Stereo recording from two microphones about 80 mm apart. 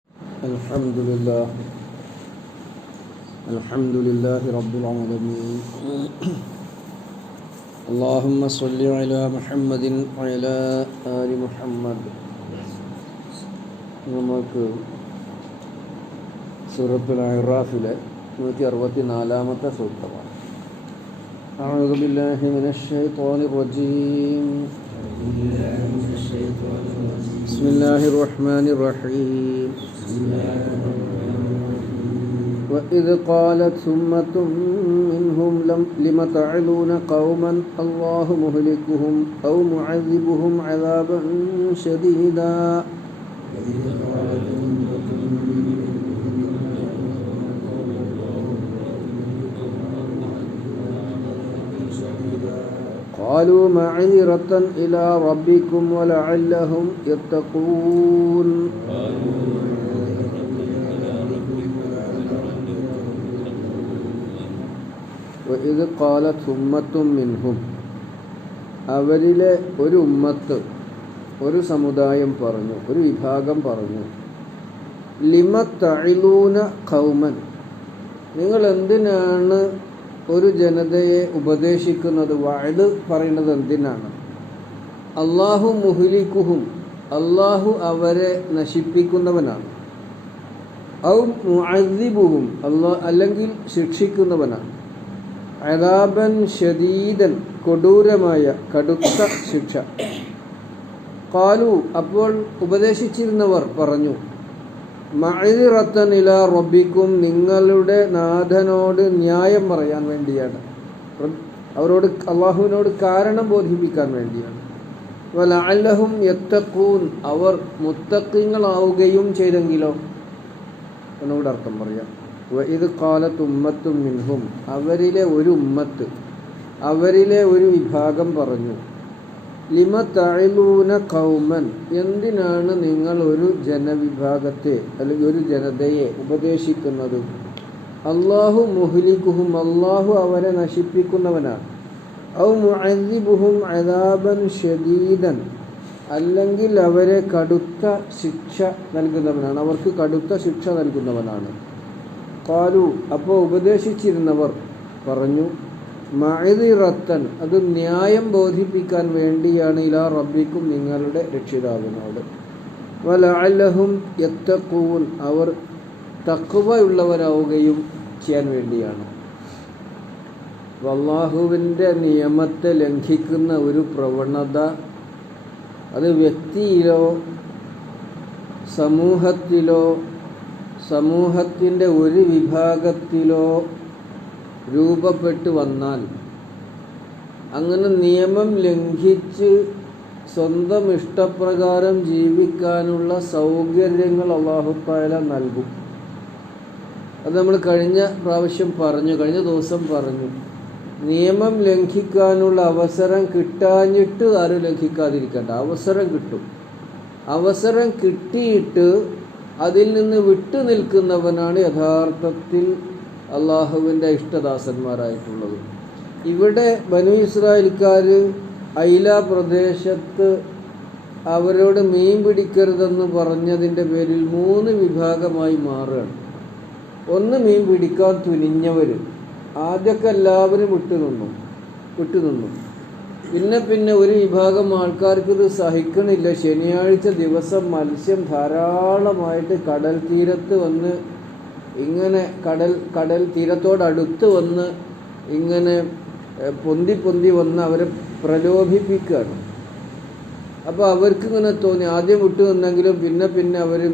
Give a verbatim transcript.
الحمد لله الحمد لله رب العالمين اللهم صل على محمد وعلى آل محمد. നമുക്ക് സൂറത്തുൽ അഅറാഫിലെ നൂറ്റി അറുപത്തി നാലാമത്തെ സൂക്തമാണ്. أعوذ بالله من الشيطان الرجيم بسم الله الرحمن الرحيم وإذ قالت ثمة منهم لم تعظون قوما الله مهلكهم أو معذبهم عذابا شديدا قالوا معذرة إلى ربكم ولعلهم يتقون. وإذ قالت ثمة منهم അവരിലെ ഒരു ഉമ്മത്ത് ഒരു സമുദായം പറഞ്ഞു, ഒരു വിഭാഗം പറഞ്ഞു, ലിമ തഅലൂന ഖൗമൻ, നിങ്ങൾ എന്തിനാണ് ഒരു ജനതയെ ഉപദേശിക്കുന്നത്? വഅദ് പറയുന്നത് എന്തിനാണ്? അല്ലാഹു മുഹ്ലിക്കുഹും, അല്ലാഹു അവരെ നശിപ്പിക്കുന്നവനാണ്. ഔ മുഅദ്ദിബുഹും, അല്ലാ അല്ലെങ്കിൽ ശിക്ഷിക്കുന്നവനാണ്. അദാബൻ ശദീദൻ, കൊടൂരമായ കടുത്ത ശിക്ഷ. ഖാലു, അപ്പോൾ ഉപദേശിച്ചിരുന്നവർ പറഞ്ഞു, മഅ്ദിറത്തൻ ഇലാ റബ്ബിക്കും, നിങ്ങളുടെ നാഥനോട് ന്യായം പറയാൻ വേണ്ടിയാണ്, അവരോട് അള്ളാഹുവിനോട് കാരണം ബോധിപ്പിക്കാൻ വേണ്ടിയാണ്. വലഅല്ലഹും യത്തഖൂൻ, അവർ മുത്തഖീങ്ങളാവുകയും ചെയ്തെങ്കിലോ എന്നോട് അർത്ഥം പറയാം. വഇദ് ഖാലത് ഉമ്മത്തും മിൻഹും, അവരിലെ ഒരു ഉമ്മത്ത്, അവരിലെ ഒരു വിഭാഗം പറഞ്ഞു, ലിമ തഅലൂന ഖൗമൻ, എന്തിനാണ് നിങ്ങൾ ഒരു ജനവിഭാഗത്തെ അല്ലെങ്കിൽ ഒരു ജനതയെ ഉപദേശിക്കുന്നത്? അല്ലാഹു മുഹ്ലിക്കുഹും, അല്ലാഹു അവരെ നശിപ്പിക്കുന്നവനാണ്. ഔ മുഅദ്ദിബുഹും അദാബൻ ശദീദൻ, അല്ലെങ്കിൽ അവരെ കടുത്ത ശിക്ഷ നൽകുന്നവനാണ്, അവർക്ക് കടുത്ത ശിക്ഷ നൽകുന്നവനാണ്. ഖാലു, അപ്പോൾ ഉപദേശിച്ചിരുന്നവർ പറഞ്ഞു, മഅ്ദിറത്തൻ, അത് ന്യായം ബോധിപ്പിക്കാൻ വേണ്ടിയാണ്, ഇലാ റബ്ബിക്കും, നിങ്ങളുടെ രക്ഷിതാവിനോട്. വലഅല്ലഹും യത്തഖൂൻ, അവർ തഖ്വയുള്ളവരാവുകയും ചെയ്യാൻ വേണ്ടിയാണ്. അല്ലാഹുവിൻ്റെ നിയമത്തെ ലംഘിക്കുന്ന ഒരു പ്രവണത അത് വ്യക്തിയിലോ സമൂഹത്തിലോ സമൂഹത്തിൻ്റെ ഒരു വിഭാഗത്തിലോ രൂപപ്പെട്ടു വന്നാൽ, അങ്ങനെ നിയമം ലംഘിച്ച് സ്വന്തം ഇഷ്ടപ്രകാരം ജീവിക്കാനുള്ള സൗകര്യങ്ങൾ അല്ലാഹു തആല നൽകും. അത് നമ്മൾ കഴിഞ്ഞ പ്രാവശ്യം പറഞ്ഞു, കഴിഞ്ഞ ദിവസം പറഞ്ഞു. നിയമം ലംഘിക്കാനുള്ള അവസരം കിട്ടാഞ്ഞിട്ട് ആരും ലംഘിക്കാതിരിക്കണ്ട, അവസരം കിട്ടും. അവസരം കിട്ടിയിട്ട് അതിൽ നിന്ന് വിട്ടു നിൽക്കുന്നവനാണ് യഥാർത്ഥത്തിൽ അള്ളാഹുവിൻ്റെ ഇഷ്ടദാസന്മാരായിട്ടുള്ളത്. ഇവിടെ ബനു ഇസ്രായേൽക്കാർ ഐല പ്രദേശത്ത് അവരോട് മീൻ പിടിക്കരുതെന്ന് പറഞ്ഞതിൻ്റെ പേരിൽ മൂന്ന് വിഭാഗമായി മാറുകയാണ്. ഒന്ന്, മീൻ പിടിക്കാൻ തുനിഞ്ഞവർ. ആദ്യമൊക്കെ എല്ലാവരും വിട്ടുനിന്നു വിട്ടുനിന്നു പിന്നെ പിന്നെ ഒരു വിഭാഗം ആൾക്കാർക്ക് ഇത് സഹിക്കണില്ല. ശനിയാഴ്ച ദിവസം മത്സ്യം ധാരാളമായിട്ട് കടൽ തീരത്ത് വന്ന് ഇങ്ങനെ കടൽ കടൽ തീരത്തോടടുത്ത് വന്ന് ഇങ്ങനെ പൊന്തി പൊന്തി വന്ന് അവരെ പ്രലോഭിപ്പിക്കുകയാണ്. അപ്പോൾ അവർക്ക് ഇങ്ങനെ തോന്നി, ആദ്യം വിട്ടു നിന്നെങ്കിലും പിന്നെ പിന്നെ അവർ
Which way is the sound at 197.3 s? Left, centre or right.
Left.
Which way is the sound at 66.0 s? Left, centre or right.
Left.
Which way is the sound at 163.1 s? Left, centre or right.
Left.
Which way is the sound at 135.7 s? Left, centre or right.
Left.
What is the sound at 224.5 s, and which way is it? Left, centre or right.
A man's voice, left.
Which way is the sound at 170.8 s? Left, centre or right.
Left.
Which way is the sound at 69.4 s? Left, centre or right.
Left.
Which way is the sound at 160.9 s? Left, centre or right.
Left.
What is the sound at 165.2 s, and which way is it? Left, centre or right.
A man's voice, left.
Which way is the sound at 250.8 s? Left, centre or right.
Left.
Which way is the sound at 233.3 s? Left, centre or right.
Left.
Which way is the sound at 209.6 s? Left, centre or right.
Left.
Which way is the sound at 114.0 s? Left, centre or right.
Left.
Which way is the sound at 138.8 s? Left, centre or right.
Left.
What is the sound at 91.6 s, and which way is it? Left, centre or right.
Speech, left.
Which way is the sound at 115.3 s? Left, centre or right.
Left.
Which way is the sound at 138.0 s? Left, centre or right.
Left.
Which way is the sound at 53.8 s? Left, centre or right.
Left.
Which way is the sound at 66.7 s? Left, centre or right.
Left.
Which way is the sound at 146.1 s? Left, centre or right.
Left.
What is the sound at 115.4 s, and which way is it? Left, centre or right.
Speech, left.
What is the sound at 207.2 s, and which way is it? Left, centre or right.
Speech, left.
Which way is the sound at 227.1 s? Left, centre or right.
Left.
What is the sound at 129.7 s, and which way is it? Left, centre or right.
A man's voice, left.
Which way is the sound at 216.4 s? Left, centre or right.
Left.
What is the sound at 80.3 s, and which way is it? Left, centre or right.
A man's voice, left.